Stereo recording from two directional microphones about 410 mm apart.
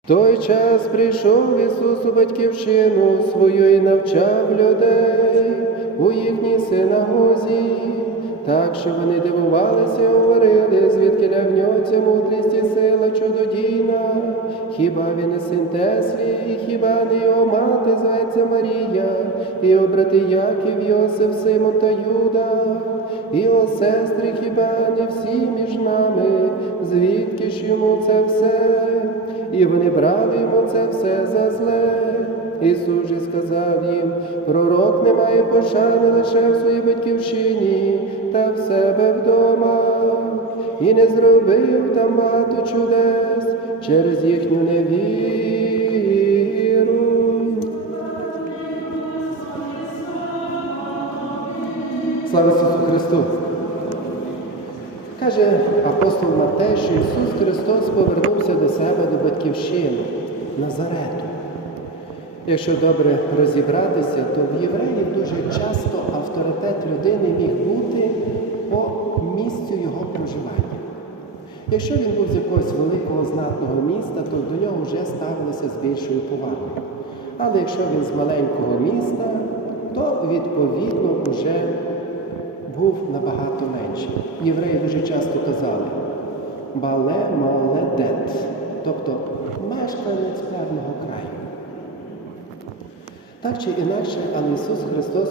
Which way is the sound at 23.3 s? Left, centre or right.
Centre.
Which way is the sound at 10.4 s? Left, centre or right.
Centre.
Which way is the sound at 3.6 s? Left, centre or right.
Centre.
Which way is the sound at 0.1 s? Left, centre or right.
Left.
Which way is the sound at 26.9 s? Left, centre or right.
Centre.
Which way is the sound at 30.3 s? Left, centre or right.
Centre.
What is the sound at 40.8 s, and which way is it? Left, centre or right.
Music, centre.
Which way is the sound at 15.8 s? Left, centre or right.
Centre.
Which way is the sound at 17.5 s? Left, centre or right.
Centre.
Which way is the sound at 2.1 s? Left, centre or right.
Left.